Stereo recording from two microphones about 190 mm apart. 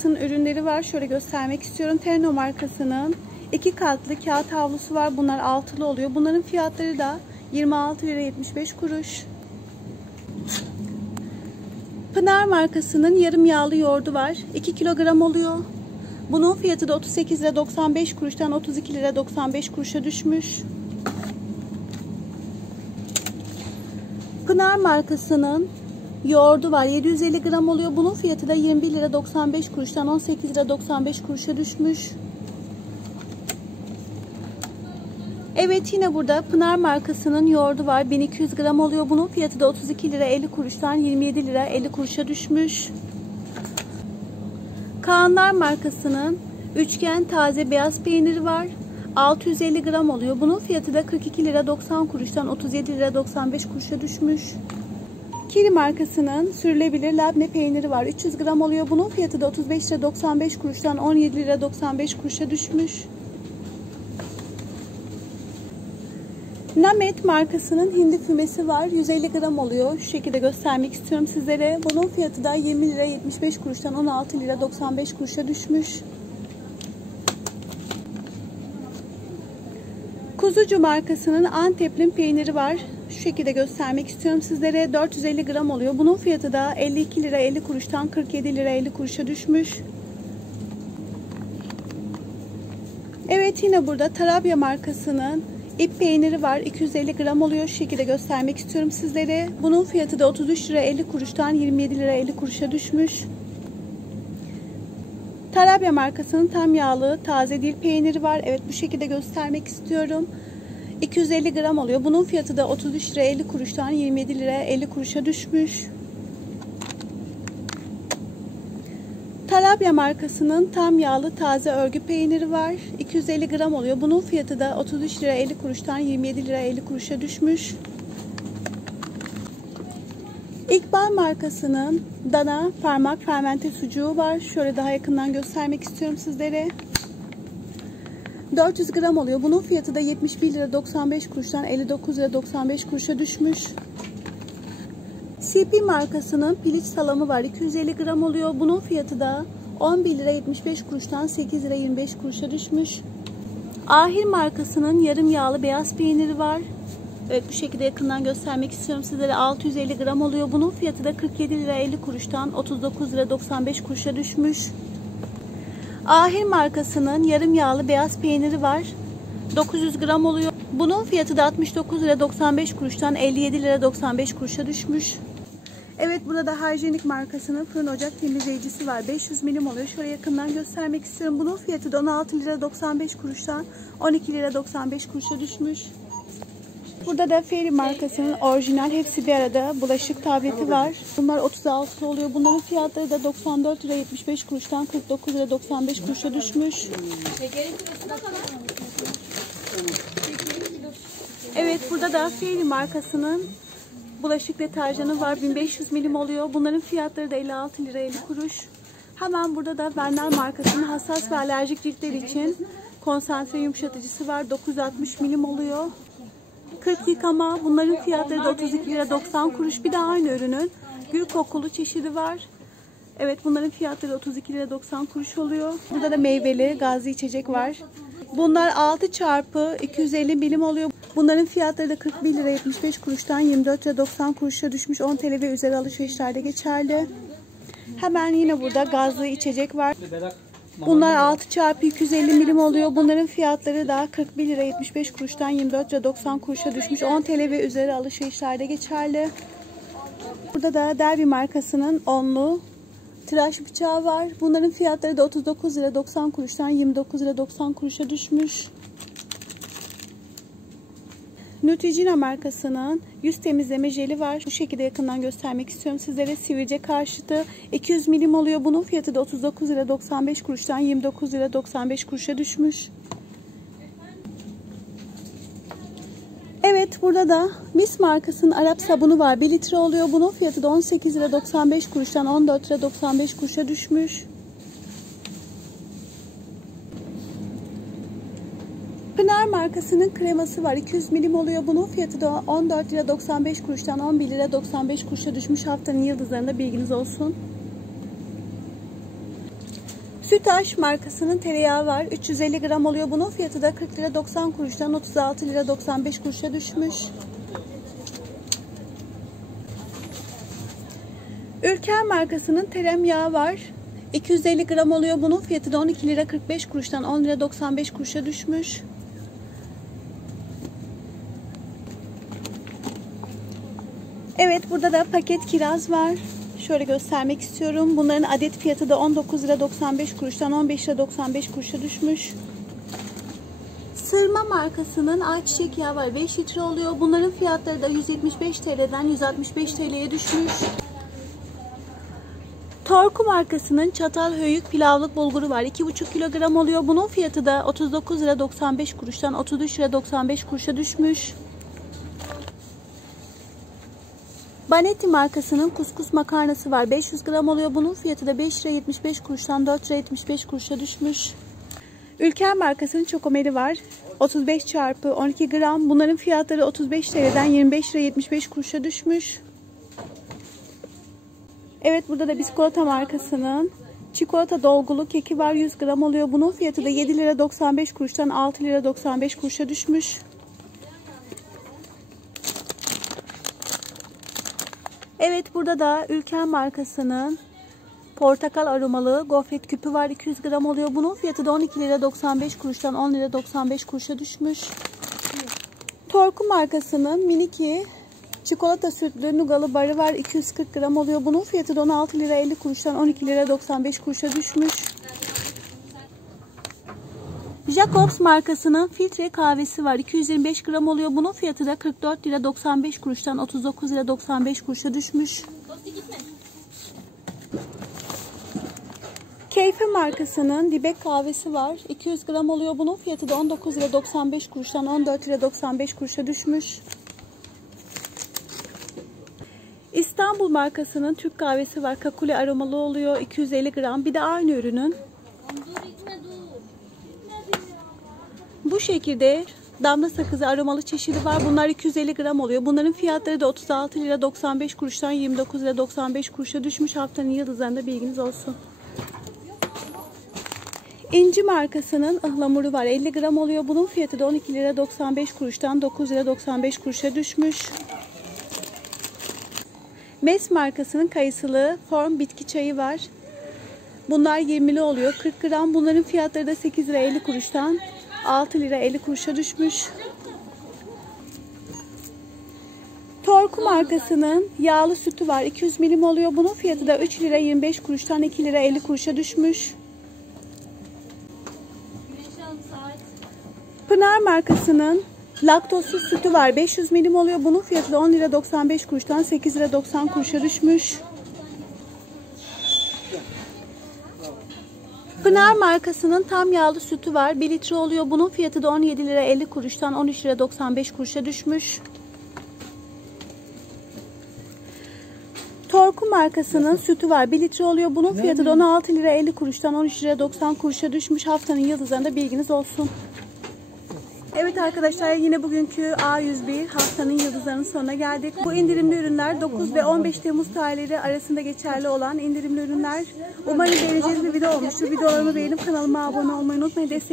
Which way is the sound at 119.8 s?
5° left (ahead or behind).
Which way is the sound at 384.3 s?
30° left (ahead or behind).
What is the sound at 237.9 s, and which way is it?
A woman's voice, 5° left (ahead or behind).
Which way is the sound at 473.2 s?
10° left (ahead or behind).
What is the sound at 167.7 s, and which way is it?
A woman's voice, 5° left (ahead or behind).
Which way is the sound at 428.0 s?
50° left (ahead or behind).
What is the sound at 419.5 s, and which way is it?
A woman's voice, 10° left (ahead or behind).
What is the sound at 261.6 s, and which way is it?
A woman's voice, 10° left (ahead or behind).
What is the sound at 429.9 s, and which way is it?
A woman's voice, 10° left (ahead or behind).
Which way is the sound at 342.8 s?
10° left (ahead or behind).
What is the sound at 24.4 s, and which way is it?
A woman's voice, 15° left (ahead or behind).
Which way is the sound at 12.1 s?
Centre (ahead or behind).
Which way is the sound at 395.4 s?
5° right (ahead or behind).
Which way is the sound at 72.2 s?
15° left (ahead or behind).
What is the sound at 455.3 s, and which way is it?
A woman's voice, 5° left (ahead or behind).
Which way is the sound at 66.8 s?
10° left (ahead or behind).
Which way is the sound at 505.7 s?
10° left (ahead or behind).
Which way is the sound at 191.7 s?
25° left (ahead or behind).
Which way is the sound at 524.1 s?
10° left (ahead or behind).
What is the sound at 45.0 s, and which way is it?
A woman's voice, 10° left (ahead or behind).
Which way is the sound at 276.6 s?
10° left (ahead or behind).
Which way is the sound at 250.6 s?
15° left (ahead or behind).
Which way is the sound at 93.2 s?
10° left (ahead or behind).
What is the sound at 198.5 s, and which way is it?
Sewing machine, 60° left (ahead or behind).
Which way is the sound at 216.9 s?
10° left (ahead or behind).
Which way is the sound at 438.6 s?
5° left (ahead or behind).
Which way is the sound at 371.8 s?
10° left (ahead or behind).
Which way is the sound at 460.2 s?
5° left (ahead or behind).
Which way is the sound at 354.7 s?
15° left (ahead or behind).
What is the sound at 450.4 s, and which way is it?
Speech, 10° left (ahead or behind).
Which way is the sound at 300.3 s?
10° left (ahead or behind).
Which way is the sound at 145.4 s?
15° left (ahead or behind).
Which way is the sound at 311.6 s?
10° left (ahead or behind).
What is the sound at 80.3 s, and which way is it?
Speech, 5° left (ahead or behind).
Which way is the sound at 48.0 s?
10° left (ahead or behind).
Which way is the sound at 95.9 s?
5° left (ahead or behind).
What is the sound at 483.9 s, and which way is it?
Speech, 10° left (ahead or behind).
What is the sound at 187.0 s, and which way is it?
A woman's voice, 10° left (ahead or behind).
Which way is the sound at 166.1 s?
Centre (ahead or behind).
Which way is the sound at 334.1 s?
20° left (ahead or behind).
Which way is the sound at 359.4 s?
20° left (ahead or behind).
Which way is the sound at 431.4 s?
5° left (ahead or behind).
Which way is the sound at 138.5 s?
20° left (ahead or behind).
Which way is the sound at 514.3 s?
10° left (ahead or behind).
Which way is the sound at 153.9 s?
10° left (ahead or behind).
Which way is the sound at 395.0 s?
10° left (ahead or behind).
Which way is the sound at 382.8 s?
35° left (ahead or behind).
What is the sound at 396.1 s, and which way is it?
Speech, 15° left (ahead or behind).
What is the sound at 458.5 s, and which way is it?
Crumpling, 40° left (ahead or behind).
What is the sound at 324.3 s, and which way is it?
Speech, 10° left (ahead or behind).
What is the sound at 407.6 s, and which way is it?
A woman's voice, 15° left (ahead or behind).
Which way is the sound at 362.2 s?
5° left (ahead or behind).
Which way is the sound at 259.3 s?
35° left (ahead or behind).